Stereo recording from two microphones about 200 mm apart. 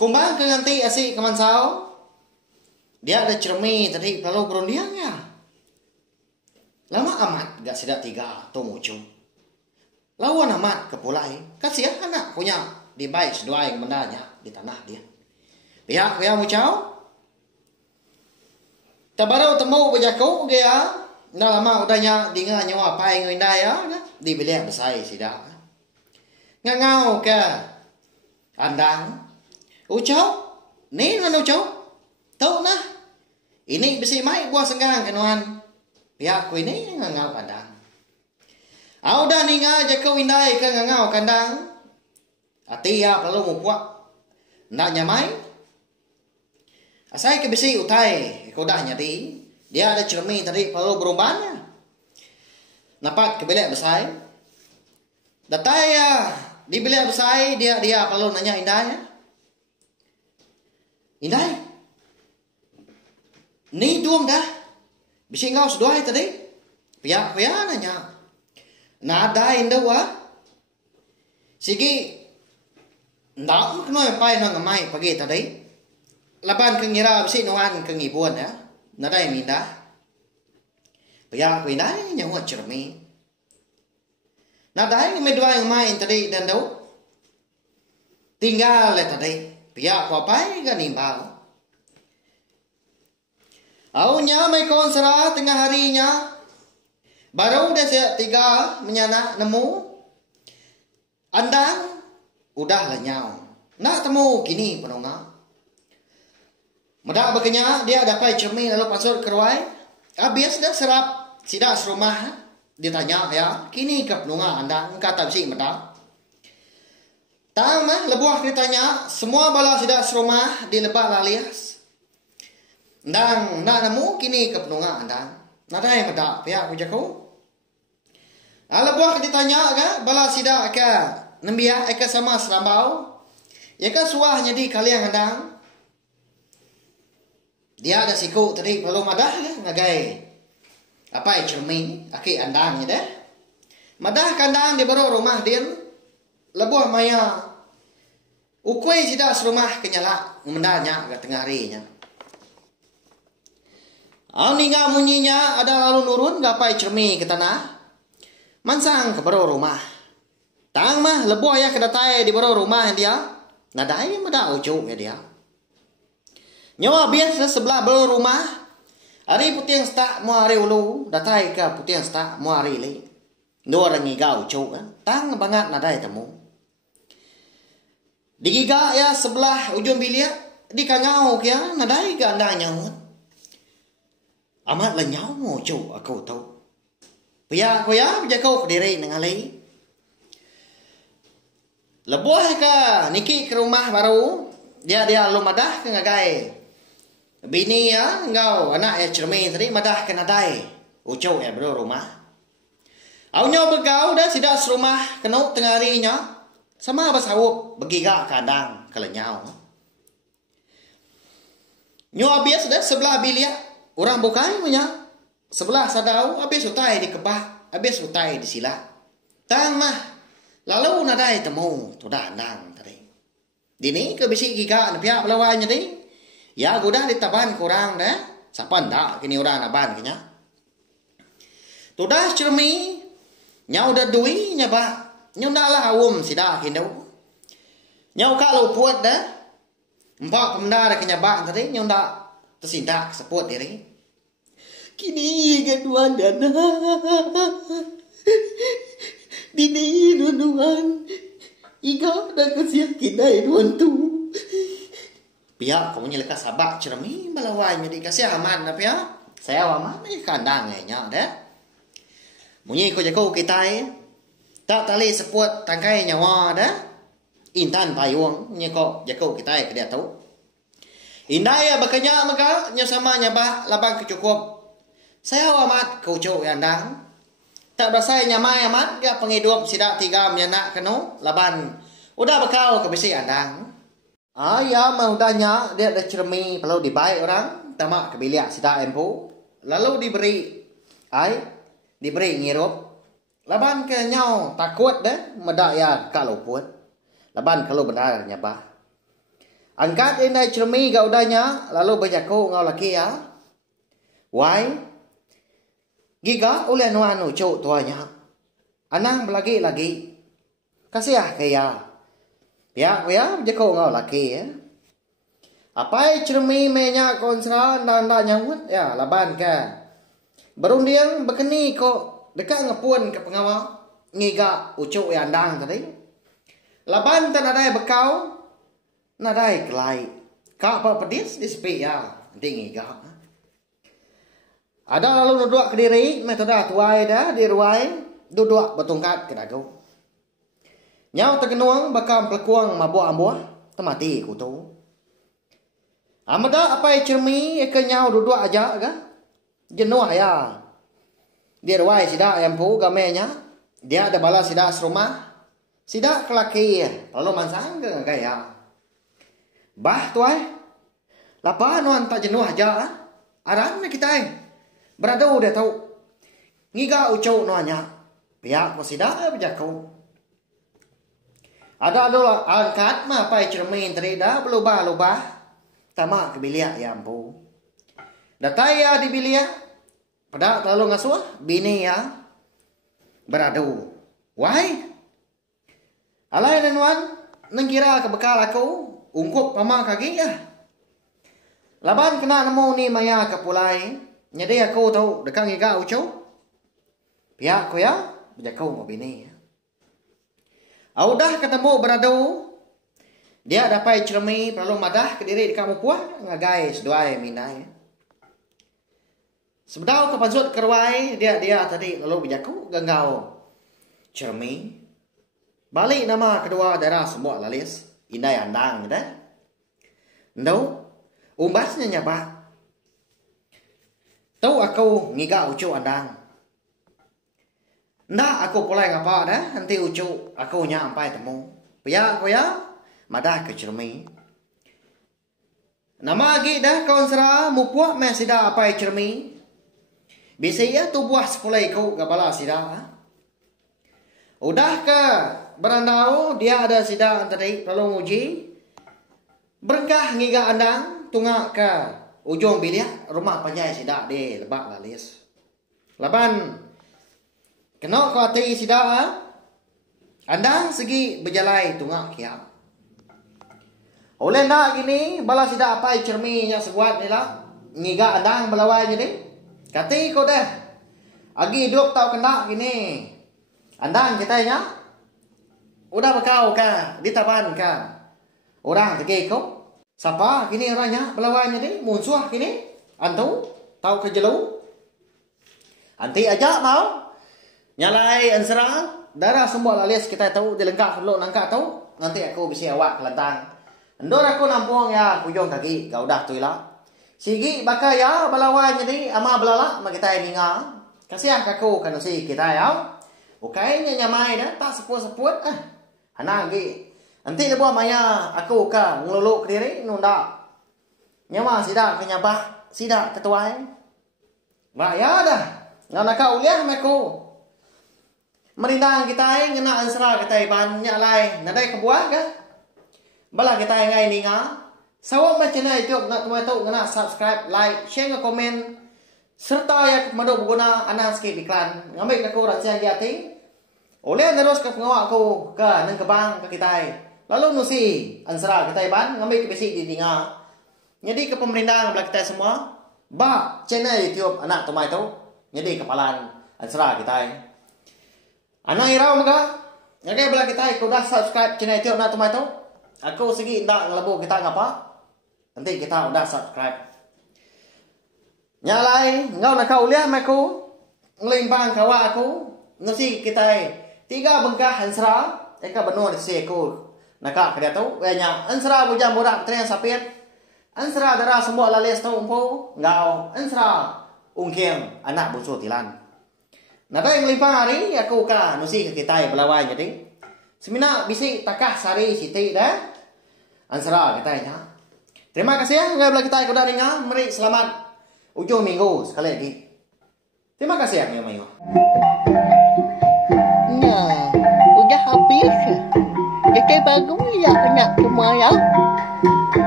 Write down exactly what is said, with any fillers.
Kumbang ke nganti asik kaman sao. Dia ada cermin tadi lalu berondiangnya. Lama amat gak sidak tiga to mucu. Lawan amat kepulai. Kasihan anak punya di baik sedua yang mendanya di tanah dia. Pihak pihak mucau. Tabarau temu bejaku dia. Nah lama udahnya dengar nyawa apa yang indah ya. Di bilik besar sidak. Ngangau ke andang. Ucau, ni kan ucau, tahu nah, ini besi mai buah senggang kenuan, pihak ku ini ngangau kandang. Au dah ni ngah jakau indai ke ngangau kandang, ati ya perlu mupuak, nak nyamai. Asai ke besi utai, kau dah nyati, dia ada cermin tadi perlu berubahnya. Nampak ke bilik besar, datai ya di bilik besar dia dia perlu nanya indahnya. Indai, ni duam dah, bisi ngau seduai tadi, pihak pihak nanya, nada indah wah, sigi, ndak kenal apa yang ngamai pagi tadi, laban kengira bisi nuan kengibuan ya, nada yang indah, pihak pihak nyawa cermin, nada yang medua yang main tadi dan dau, tinggal le tadi. Pihak papai kan nimbang. Aunya mai konsera tengah harinya. Baru dah tiga menyana nemu. Andang udah lenyau. Nak temu kini penonga. Medak berkenyak dia dapat cermin lalu pasur keruai. Habis dah serap sidak serumah. Ditanya ya, kini ke penonga andang kata bisi medak. Tang mah lebuah ditanya semua bala sidak serumah di lebah lalias. Ndang nak nemu kini ke penunga andang. Nada yang medak pihak ujaku. Ah lebuah ditanya ke bala sidak ke nembia eka sama serambau. Ya kan suah jadi kalian andang. Dia ada siku tadi perlu madah ke ngagai. Apa cermin aki andang ni deh. Madah kandang di baru rumah dia. Lebuah maya ukui sidak serumah kenyala mendanya ke tengah harinya. Au ninga munyinya ada lalu nurun gapai cermi ke tanah. Mansang ke baru rumah. Tang mah lebuah ya kedatai di baru rumah dia. Nadai mada ujuk ya dia. Nyawa biasa sebelah bel rumah. Hari putih sta mo hari ulu, datai ka putih sta mo hari le. No orang ngigau cok kan. Tang banget nadai temu. Digiga ya sebelah ujung bilia, di kangau kia nadai ka anda nyaut. Amat lah nyau mo cok aku tahu. Pia ko ya berjakau ke diri dengan lei. Lebuah ka niki ke rumah baru, dia dia lu madah ke ngagai. Bini ya ngau anak ya cermin tadi madah ke nadai. Ucau ya bro rumah. Au nyo begau dah sidak serumah kena tengah harinya sama basawup begiga kandang kelenyau. Nyo habis dah sebelah bilia orang bukai punya sebelah sadau habis utai di kebah habis utai di sila. Tang mah lalu nadai temu tu dah andang tadi. Dini ke bisi giga na pihak lawannya tadi. Ya gudah di taban kurang dah. Sapan dak kini orang naban kenya. Tu dah cermi nyau dah dui nya ba nyau nak lah awum sida hindau nyau ka lo puat dah empat pemda dah kenya ba tadi nyau dak tersindak seput diri kini gaduan dana dini nunuan iga dah kesiak kinai duan tu pihak kamu nyelaka sabak cermi malawanya dikasih aman dah pihak saya aman ni kandang nya dah. Munyi ko jako kita tak tali seput tangkai nyawa dah intan payung munyi ko jako kita ke dia tahu indai bakanya maka nya sama nya bah labang kecukup saya amat kau cok andang tak berasa nyamai amat ga penghidup sidak tiga menak kenu laban udah bakau ke bisi andang ayah mah udahnya dia ada cermi kalau dibaik orang tamak ke bilik sidak empu lalu diberi ai diberi ngirup laban ke nyau takut dah medak ya kalau pun laban kalau benar nyabah angkat indai cermi ga udahnya lalu berjaku ngau laki ya wai giga oleh nuanu cok tuanya anang lagi-lagi kasih kaya ya ya jeko ngau lagi ya apa cermi menya konsra nanda nyawut ya laban ka berundiang bekeni kok dekat ngepun ke pengawal ngiga ucuk yandang tadi laban tan ada bekau nadai kelai ka apa pedis di sepi ya tinggi ga ada lalu duduk ke diri metode tuai dah di ruai duduk bertungkat ke dagu nyau terkenuang bakal pelekuang mabuk ambuah temati kutu amada apa cermi ke nyau duduk aja ga jenuh ya di ruai sidak empu gamenya dia ada balas sidak serumah sidak kelaki lalu mansang ke gaya bah tuai lapa nuan tak jenuh aja aran kita eh berada udah tahu ngiga ucau nuanya pihak masida berjaku ada adalah angkat mah pai cermin terida berubah-ubah tamak ke bilik ya ampu dataya di bilik pada terlalu ngasuh bini ya beradu wahai alai nuan nengkira ke bekal aku ungkup mama kaki ya laban kena nemu ni maya ke pulai nyade aku tahu dekat ngiga ucau pihak aku ya berjakau mau bini ya udah ketemu beradu dia dapat cermi perlu madah ke diri dekat mupuah ngagais doai minai sebedau kepansut kerwai dia dia tadi lalu berjakau genggau cermi balik nama kedua daerah semua lalis indai andang dah ndau umbasnya nyapa tahu aku ngiga ucu andang ndak aku pulai ngapa dah nanti ucu aku nya ampai temu ya aku ya madah ke cermi nama lagi dah konsra mupuak me sida apa cermi bisa ya tu buah sepulai kau gabala sida udah ke berandau dia ada sida tadi perlu uji berkah ngiga andang tungak ke ujung bilik rumah panjai sidak di lebak lalis laban kena kau hati sidak andang segi berjalai tungak kiam oleh nak gini bala sidak apa cerminya sebuat ni lah ngiga andang belawai jadi kati kau dah agi duk tau kena gini andang kita nya udah bekau ka ditaban ka orang tegi kau siapa kini orangnya belawainya ni musuh kini antu tahu kejelu anti aja mau nyalai ansra darah semua lalis kita tahu dilengkap dulu nangka tahu nanti aku bisa awak kelentang endor aku nampung ya kujung kaki gak udah tu lah sigi bakal ya belawainya ni ama belala mak kita ninga kasihan kaku kan si kita ya ukainya nyamai dah tak seput-seput ah ana gi nanti dia buat maya aku ka ngeluluk ke diri nunda nyama sidak kenyabah sidak ketuai mak ya dah ngana ka uliah meku merindang kita ngena ansra kita banyak lai nadai kebuah ka bala kita ngai ninga sawak macam na itu nak tuai tu ngena subscribe like share komen serta ya madu guna anak skip iklan ngambil aku rasa jati oleh terus ke pengawak aku ke nang kebang ke kita lalu nusi ansra kita ban ngambil ke besi di tinga jadi ke pemerintah belah kita semua ba channel YouTube anak tumai tu jadi kepalan ansra kita anak irau maka ngagai belah kita aku dah subscribe channel YouTube anak tumai tu aku segi ndak ngelebu kita ngapa nanti kita udah subscribe nyalai ngau nak kau lihat aku ngelimbang kawa aku nusi kita tiga bengkah ansra eka benua di seku nakak dia tu banyak ansra bujang budak tren sapit ansra darah semua lalis tu umpu ngau ansra ungkem anak busu tilan nadai ngelimpang hari aku ka nusi ke kita belawai jadi semina bisi takah sari siti dah ansra kita nya terima kasih ngai belah kita kuda dengar mari selamat ujung minggu sekali lagi terima kasih ya mayu nah udah habis. Jadi bagus ya anak semua ya.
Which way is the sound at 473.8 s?
15° right (ahead or behind).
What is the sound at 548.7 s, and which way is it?
Speech, 25° right (ahead or behind).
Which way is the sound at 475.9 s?
25° right (ahead or behind).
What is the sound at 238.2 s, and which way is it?
Speech, 35° right (ahead or behind).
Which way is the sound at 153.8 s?
30° right (ahead or behind).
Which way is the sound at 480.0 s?
25° right (ahead or behind).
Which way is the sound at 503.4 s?
20° right (ahead or behind).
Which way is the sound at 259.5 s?
25° right (ahead or behind).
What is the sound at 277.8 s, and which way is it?
Speech, 30° right (ahead or behind).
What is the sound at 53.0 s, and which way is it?
Speech, 35° right (ahead or behind).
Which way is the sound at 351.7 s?
45° right (ahead or behind).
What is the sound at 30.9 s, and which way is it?
A woman's voice, 35° right (ahead or behind).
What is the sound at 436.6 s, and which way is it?
Speech, 35° right (ahead or behind).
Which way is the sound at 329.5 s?
25° right (ahead or behind).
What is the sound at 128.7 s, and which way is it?
A woman's voice, 40° right (ahead or behind).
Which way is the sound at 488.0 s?
40° right (ahead or behind).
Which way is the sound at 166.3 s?
25° right (ahead or behind).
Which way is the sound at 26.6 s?
35° right (ahead or behind).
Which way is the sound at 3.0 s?
35° right (ahead or behind).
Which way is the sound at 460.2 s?
35° right (ahead or behind).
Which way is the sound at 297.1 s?
25° right (ahead or behind).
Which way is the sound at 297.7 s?
25° right (ahead or behind).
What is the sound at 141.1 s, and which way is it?
Speech, 45° right (ahead or behind).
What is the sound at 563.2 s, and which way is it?
A woman's voice, 35° right (ahead or behind).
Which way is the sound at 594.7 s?
25° left (ahead or behind).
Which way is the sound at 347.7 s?
25° right (ahead or behind).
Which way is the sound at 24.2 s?
35° right (ahead or behind).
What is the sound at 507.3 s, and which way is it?
Speech, 20° right (ahead or behind).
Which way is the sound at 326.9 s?
35° right (ahead or behind).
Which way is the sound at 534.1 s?
25° right (ahead or behind).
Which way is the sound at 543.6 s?
15° right (ahead or behind).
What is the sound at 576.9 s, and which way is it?
Speech, 25° right (ahead or behind).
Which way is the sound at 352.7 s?
25° right (ahead or behind).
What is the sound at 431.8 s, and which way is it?
Speech, 35° right (ahead or behind).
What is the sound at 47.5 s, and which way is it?
A woman's voice, 35° right (ahead or behind).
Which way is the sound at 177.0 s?
30° right (ahead or behind).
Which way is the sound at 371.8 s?
25° right (ahead or behind).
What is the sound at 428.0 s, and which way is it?
Speech, 35° right (ahead or behind).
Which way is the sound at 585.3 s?
25° right (ahead or behind).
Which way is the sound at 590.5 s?
25° right (ahead or behind).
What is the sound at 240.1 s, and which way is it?
Speech, 35° right (ahead or behind).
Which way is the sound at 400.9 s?
30° right (ahead or behind).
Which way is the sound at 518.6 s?
20° right (ahead or behind).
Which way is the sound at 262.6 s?
35° right (ahead or behind).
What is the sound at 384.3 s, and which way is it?
Speech, 40° right (ahead or behind).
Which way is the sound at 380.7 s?
30° right (ahead or behind).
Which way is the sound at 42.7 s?
35° right (ahead or behind).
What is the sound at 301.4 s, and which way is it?
Speech, 20° right (ahead or behind).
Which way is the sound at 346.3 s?
25° right (ahead or behind).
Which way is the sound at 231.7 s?
35° right (ahead or behind).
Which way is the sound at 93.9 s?
35° right (ahead or behind).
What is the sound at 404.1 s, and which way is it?
Speech, 40° right (ahead or behind).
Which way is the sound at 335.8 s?
30° right (ahead or behind).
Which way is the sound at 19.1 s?
35° right (ahead or behind).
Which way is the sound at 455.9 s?
35° right (ahead or behind).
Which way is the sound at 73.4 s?
35° right (ahead or behind).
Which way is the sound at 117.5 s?
40° right (ahead or behind).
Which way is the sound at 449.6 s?
35° right (ahead or behind).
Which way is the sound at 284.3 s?
20° right (ahead or behind).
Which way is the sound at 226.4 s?
30° right (ahead or behind).